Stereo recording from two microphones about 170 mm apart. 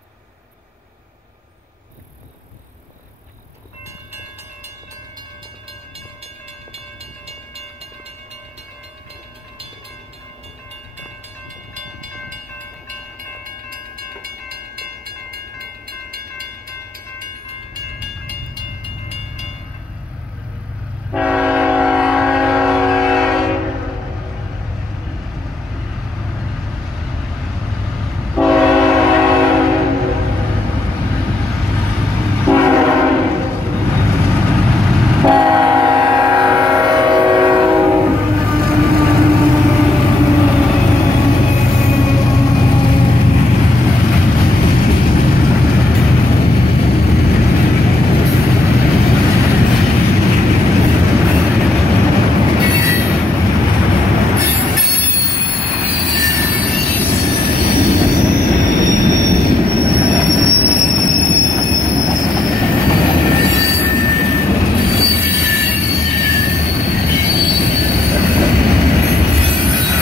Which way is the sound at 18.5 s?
30° left (ahead or behind).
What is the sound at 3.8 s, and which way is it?
Train, 15° right (ahead or behind).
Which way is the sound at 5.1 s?
30° right (ahead or behind).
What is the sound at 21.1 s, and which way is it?
Train, 5° right (ahead or behind).